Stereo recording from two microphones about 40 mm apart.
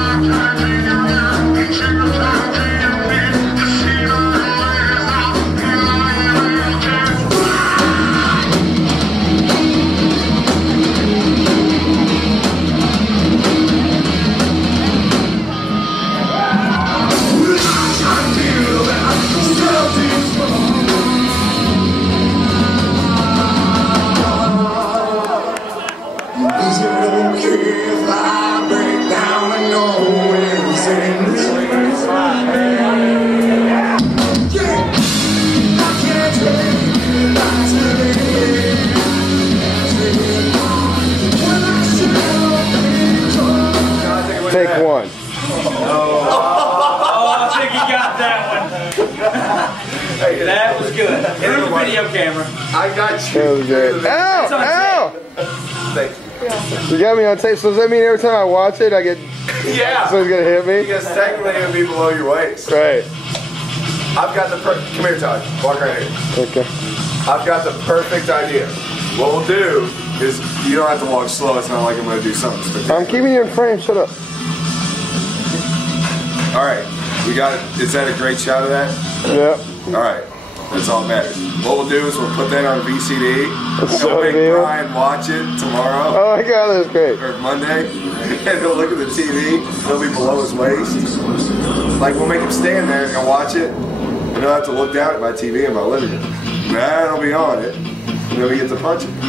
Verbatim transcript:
Take one. Oh, oh, I think you got that one. Hey, that was good. Here's the video camera. I got you. That was good. Ow! Ow! Thank you. You got me on tape. So does that mean every time I watch it, I get... Yeah. Someone's going to hit me? Because technically it would be below your waist. Right. I've got the perfect... Come here, Todd. Walk right here. Okay. I've got the perfect idea. What we'll do is you don't have to walk slow. It's not like I'm going to do something spectacular. I'm keeping you in frame. Shut up. All right, we got it. Is that a great shot of that? Yep. All right, that's all that matters. What we'll do is we'll put that on V C D. That's so make deal. Brian watch it tomorrow. Oh my God, that's great. Or Monday, and he'll look at the T V. It'll be below his waist. Like we'll make him stand there and watch it, and he'll have to look down at my T V in my living room. That'll be on it, and then we get to punch it.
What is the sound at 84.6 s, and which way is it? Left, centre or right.
Speech, centre.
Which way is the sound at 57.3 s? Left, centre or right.
Left.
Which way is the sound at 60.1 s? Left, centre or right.
Left.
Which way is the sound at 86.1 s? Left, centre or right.
Left.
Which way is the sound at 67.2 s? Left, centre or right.
Centre.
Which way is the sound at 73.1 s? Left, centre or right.
Left.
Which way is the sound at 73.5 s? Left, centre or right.
Left.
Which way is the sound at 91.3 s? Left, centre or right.
Left.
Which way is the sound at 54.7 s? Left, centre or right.
Left.